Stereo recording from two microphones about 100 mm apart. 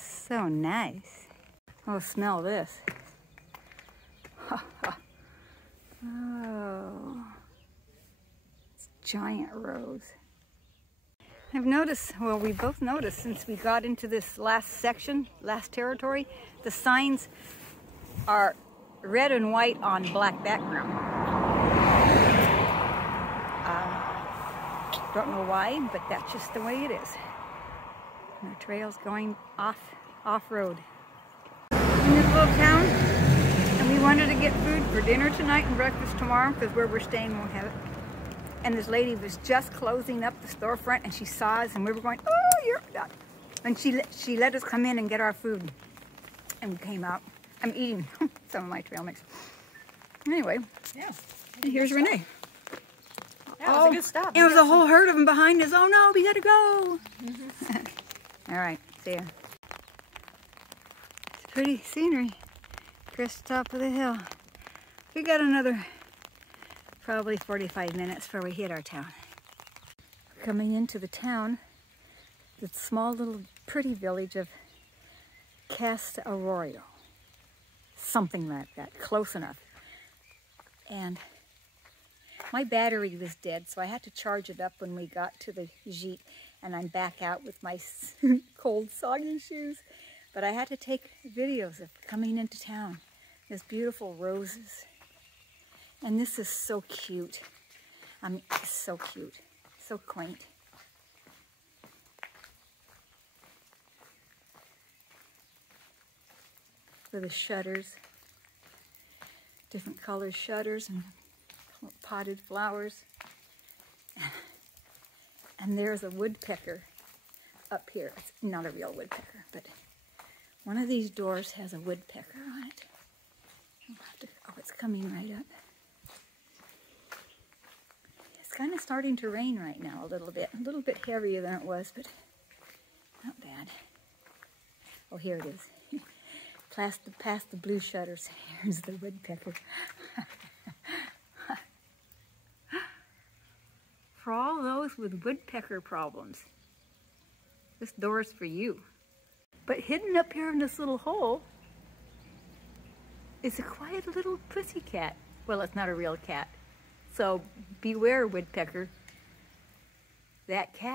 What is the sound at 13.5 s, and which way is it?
Speech, 25° right (ahead or behind).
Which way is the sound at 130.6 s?
50° right (ahead or behind).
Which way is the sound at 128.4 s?
30° right (ahead or behind).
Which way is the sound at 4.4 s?
35° right (ahead or behind).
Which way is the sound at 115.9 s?
30° right (ahead or behind).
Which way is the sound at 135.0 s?
45° right (ahead or behind).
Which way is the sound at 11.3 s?
5° right (ahead or behind).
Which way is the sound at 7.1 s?
25° right (ahead or behind).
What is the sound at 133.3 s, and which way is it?
Speech, 50° right (ahead or behind).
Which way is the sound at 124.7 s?
40° right (ahead or behind).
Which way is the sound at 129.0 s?
40° right (ahead or behind).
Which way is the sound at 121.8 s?
50° right (ahead or behind).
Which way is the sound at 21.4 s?
25° left (ahead or behind).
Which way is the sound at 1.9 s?
25° right (ahead or behind).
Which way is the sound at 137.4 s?
35° right (ahead or behind).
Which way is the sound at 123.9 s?
50° right (ahead or behind).